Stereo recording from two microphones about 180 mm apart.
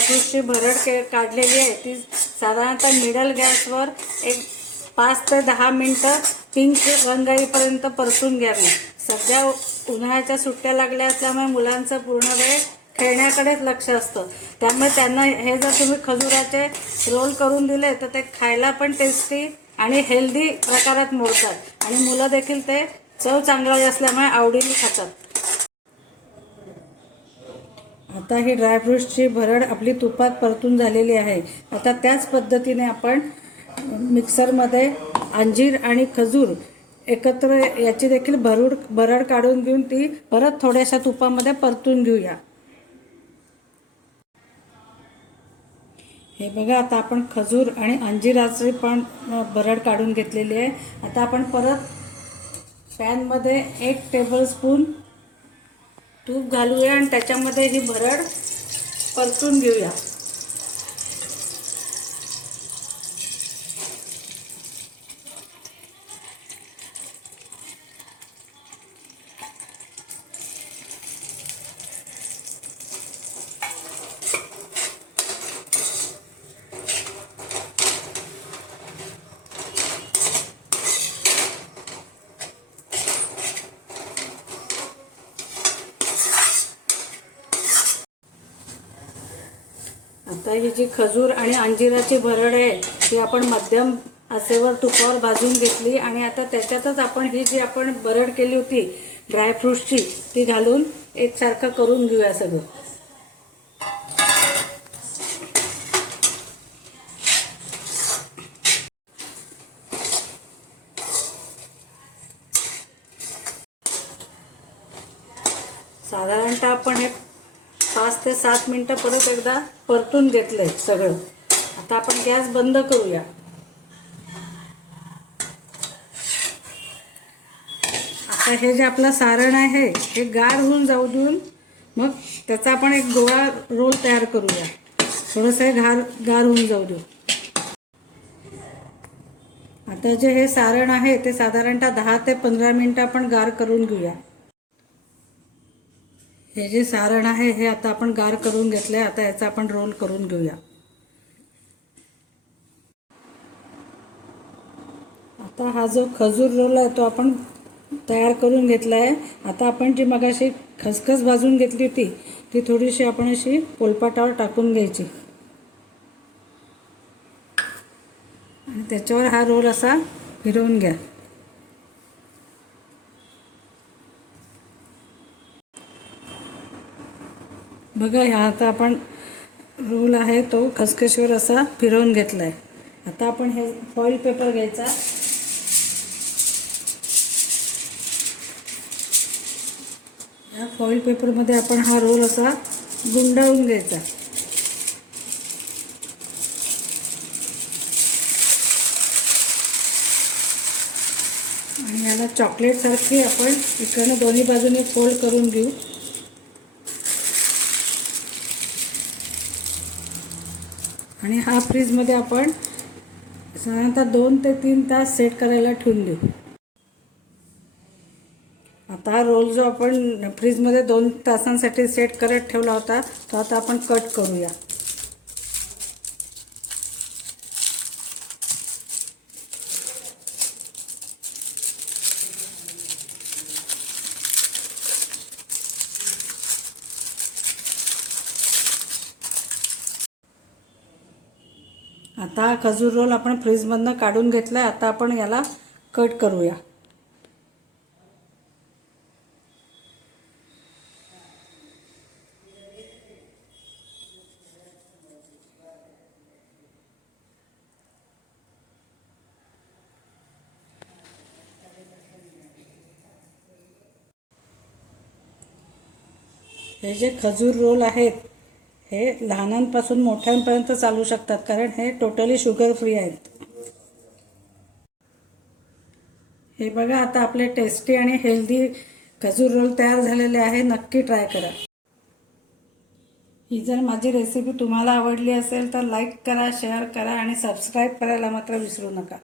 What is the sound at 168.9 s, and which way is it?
A woman's voice, 50° left (ahead or behind).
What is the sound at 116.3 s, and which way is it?
Speech, 40° left (ahead or behind).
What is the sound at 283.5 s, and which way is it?
A woman's voice, 35° left (ahead or behind).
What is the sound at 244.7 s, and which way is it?
Speech, 25° right (ahead or behind).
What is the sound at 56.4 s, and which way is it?
Speech, 40° left (ahead or behind).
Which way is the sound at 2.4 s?
30° left (ahead or behind).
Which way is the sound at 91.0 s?
40° left (ahead or behind).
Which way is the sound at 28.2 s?
40° left (ahead or behind).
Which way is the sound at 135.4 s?
55° left (ahead or behind).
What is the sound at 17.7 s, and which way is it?
Speech, 40° left (ahead or behind).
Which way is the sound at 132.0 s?
50° left (ahead or behind).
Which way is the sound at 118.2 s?
40° left (ahead or behind).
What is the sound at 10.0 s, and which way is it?
Speech, 40° left (ahead or behind).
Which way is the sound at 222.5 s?
55° left (ahead or behind).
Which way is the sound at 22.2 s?
35° left (ahead or behind).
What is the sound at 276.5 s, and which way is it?
A woman's voice, 55° left (ahead or behind).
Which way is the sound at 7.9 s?
35° left (ahead or behind).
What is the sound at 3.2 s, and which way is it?
Speech, 40° left (ahead or behind).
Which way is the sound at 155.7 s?
35° left (ahead or behind).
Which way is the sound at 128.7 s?
65° left (ahead or behind).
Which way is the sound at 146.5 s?
60° left (ahead or behind).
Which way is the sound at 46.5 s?
40° left (ahead or behind).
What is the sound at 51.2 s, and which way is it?
A woman's voice, 55° left (ahead or behind).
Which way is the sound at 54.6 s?
45° left (ahead or behind).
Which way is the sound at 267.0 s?
35° right (ahead or behind).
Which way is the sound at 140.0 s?
55° left (ahead or behind).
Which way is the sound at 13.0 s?
50° left (ahead or behind).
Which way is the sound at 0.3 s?
40° left (ahead or behind).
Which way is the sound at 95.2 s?
35° left (ahead or behind).